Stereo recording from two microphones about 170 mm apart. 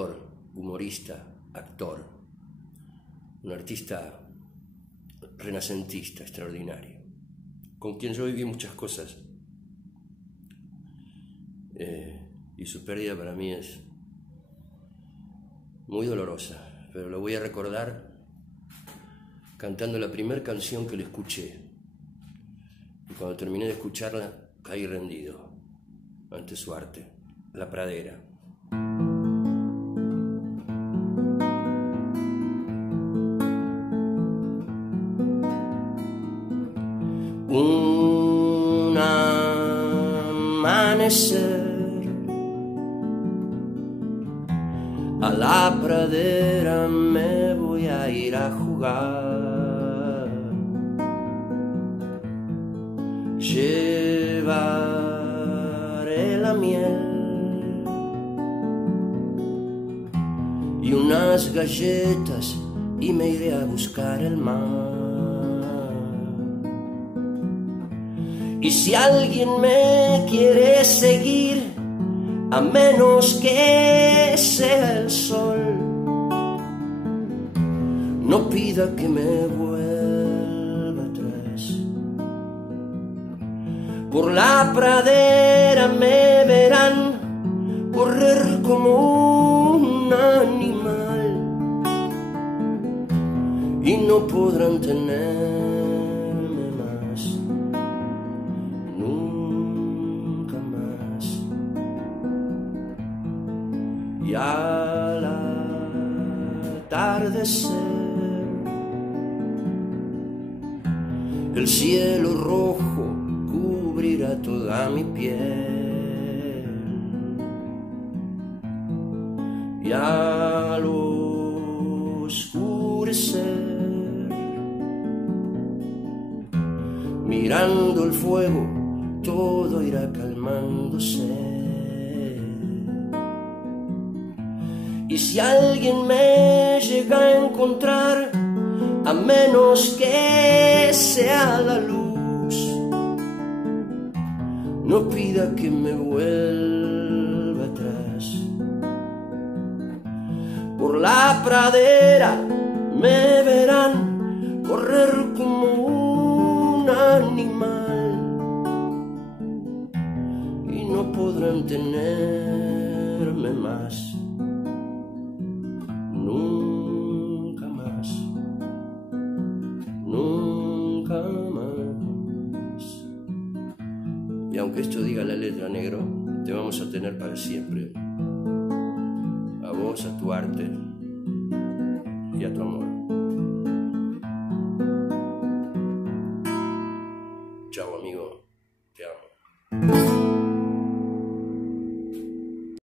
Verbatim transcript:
humorista, actor, un artista renacentista extraordinario, con quien yo viví muchas cosas, eh, y su pérdida para mí es muy dolorosa, pero lo voy a recordar cantando la primera canción que le escuché, y cuando terminé de escucharla caí rendido ante su arte, La Pradera. Un amanecer a la pradera me voy a ir a jugar. Llevaré la miel y unas galletas y me iré a buscar el mar. Y si alguien me quiere seguir, a menos que sea el sol, no pida que me vuelva atrás. Por la pradera me verán correr como un animal y no podrán tener y al atardecer el cielo rojo cubrirá toda mi piel y al oscurecer mirando el fuego todo irá calmándose. Y si alguien me llega a encontrar, a menos que sea la luz, no pida que me vuelva atrás. Por la pradera me verán correr como un animal y no podrán tenerme más. Nunca más, nunca más. Y aunque esto diga la letra, negro, te vamos a tener para siempre. A vos, a tu arte y a tu amor. Chao, amigo, te amo.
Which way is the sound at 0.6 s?
Centre (ahead or behind).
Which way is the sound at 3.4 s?
Centre (ahead or behind).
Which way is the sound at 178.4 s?
15° right (ahead or behind).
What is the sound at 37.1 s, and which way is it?
Music, 5° left (ahead or behind).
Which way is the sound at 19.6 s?
Centre (ahead or behind).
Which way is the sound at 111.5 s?
Centre (ahead or behind).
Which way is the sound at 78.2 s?
Centre (ahead or behind).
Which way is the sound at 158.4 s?
15° right (ahead or behind).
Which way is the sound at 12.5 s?
Centre (ahead or behind).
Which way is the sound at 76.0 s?
20° right (ahead or behind).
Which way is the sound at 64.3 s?
Centre (ahead or behind).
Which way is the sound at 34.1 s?
10° right (ahead or behind).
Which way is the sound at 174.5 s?
Centre (ahead or behind).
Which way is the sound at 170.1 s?
5° left (ahead or behind).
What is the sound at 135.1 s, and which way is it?
Music, 5° left (ahead or behind).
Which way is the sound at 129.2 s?
Centre (ahead or behind).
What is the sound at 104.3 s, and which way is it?
Music, 5° left (ahead or behind).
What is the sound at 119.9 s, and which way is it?
Music, 5° left (ahead or behind).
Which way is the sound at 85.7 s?
5° left (ahead or behind).